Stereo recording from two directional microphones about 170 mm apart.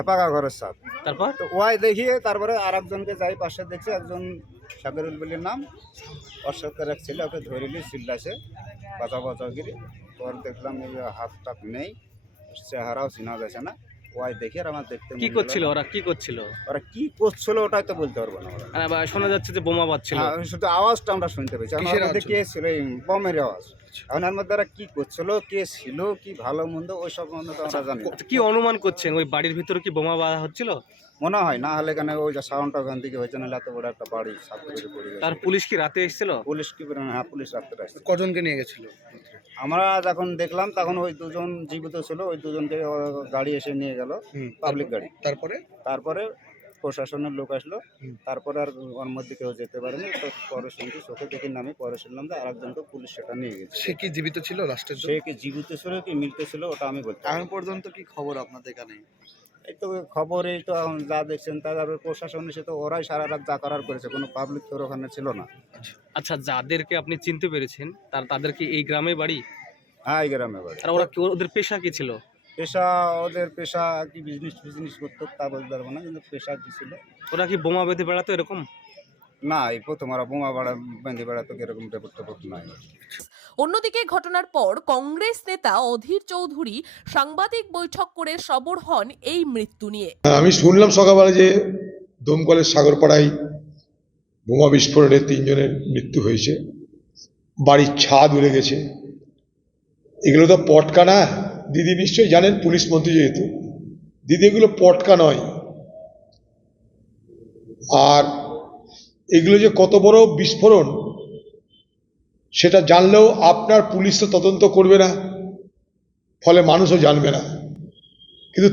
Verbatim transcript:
পাকা ঘরের ছাদ। তারপর তো ওয়াই দেখিয়ে তারপরে আর একজনকে যাই পাশে দেখছে, একজন সাগরুল বলির নাম, অশোকের এক ছেলে, ওকে ধরিলি চিল্লাছে বাঁচা বাঁচাগিরি। পর দেখলাম এই হাত টাক নেই, চেহারাও চিনা যাচ্ছে না। ওয়াই দেখে আর আমার দেখতে কি করছিল, ওরা কি করছিল ওরা কি করছিল ওটাই তো বলতে পারবো না। ওরা শোনা যাচ্ছে যে বোমা বাজছিল, শুধু আওয়াজটা আমরা শুনতে পেয়েছি। আমার মধ্যে কে ছিল এই বোমের আওয়াজ, এখন এর মধ্যে কি করছিল, কে ছিল, কি ভালো মন্দ ওই সব মন্দ তো আমরা জানি। কি অনুমান করছেন ওই বাড়ির ভিতরে কি বোমা বাঁধা হচ্ছিল? মনে হয়, না হলে কেন ওই যে সাউন্ডটা ওখান থেকে হয়েছে, না এত বড় একটা বাড়ি সাথে পড়ে গেছে। আর পুলিশ কি রাতে এসেছিল? পুলিশ কি, হ্যাঁ পুলিশ রাতে আসছে। কজনকে নিয়ে গেছিল? আমরা যখন দেখলাম তখন ওই দুজন জীবিত ছিল, ওই দুজনকে গাড়ি এসে নিয়ে গেল, পাবলিক গাড়ি। তারপরে তারপরে প্রশাসনের লোক আসলো, তারপরে আর ওর মধ্যে কেউ যেতে পারেনি। তো পরে শুনছি চোখে দেখে নামে পরে শুনলাম যে আর একজনকে পুলিশ সেটা নিয়ে গেছে। সে কি জীবিত ছিল লাস্টে? সে কি জীবিত ছিল কি মৃত ছিল ওটা আমি বলতে। এখন পর্যন্ত কি খবর আপনাদের কানে? এই তো খবর এই তো এখন যা দেখছেন, তারপরে প্রশাসন এসে তো ওরাই সারা রাত যা করার করেছে, কোনো পাবলিক তোর ওখানে ছিল না। আচ্ছা, যাদেরকে আপনি চিনতে পেরেছেন তার তাদের কি এই গ্রামে বাড়ি? হ্যাঁ এই গ্রামে বাড়ি। আর ওরা ওদের পেশা কি ছিল? পেশা ওদের পেশা কি বিজনেস বিজনেস করতো তা বলতে পারবো না, কিন্তু পেশা কি ছিল। ওরা কি বোমা বেঁধে বেড়াতো এরকম? না, এই প্রথম ওরা বোমা বাড়া বেঁধে বেড়াতো এরকম ব্যাপার ট্যাপার নাই। অন্যদিকে ঘটনার পর কংগ্রেস নেতা অধীর চৌধুরী সাংবাদিক বৈঠক করে সরব হন এই মৃত্যু নিয়ে। আমি শুনলাম সকালবেলা যে দমকলের সাগরপাড়ায় বোমা বিস্ফোরণে তিনজনের মৃত্যু হয়েছে, বাড়ির ছাদ উড়ে গেছে। এগুলো তো পটকা না, দিদি নিশ্চয়ই জানেন, পুলিশ মন্ত্রী যেহেতু, দিদি এগুলো পটকা নয়। আর এগুলো যে কত বড় বিস্ফোরণ সেটা জানলেও আপনার পুলিশ তো তদন্ত করবে না, ফলে মানুষও জানবে না।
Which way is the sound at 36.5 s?
35° right (ahead or behind).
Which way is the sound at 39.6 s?
30° right (ahead or behind).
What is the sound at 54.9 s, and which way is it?
Speech, 40° right (ahead or behind).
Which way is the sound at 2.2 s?
30° right (ahead or behind).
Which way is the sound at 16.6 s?
35° right (ahead or behind).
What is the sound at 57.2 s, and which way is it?
A man's voice, 20° right (ahead or behind).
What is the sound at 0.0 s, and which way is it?
A man's voice, 20° right (ahead or behind).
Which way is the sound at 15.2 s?
30° left (ahead or behind).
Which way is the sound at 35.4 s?
35° left (ahead or behind).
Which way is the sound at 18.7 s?
30° left (ahead or behind).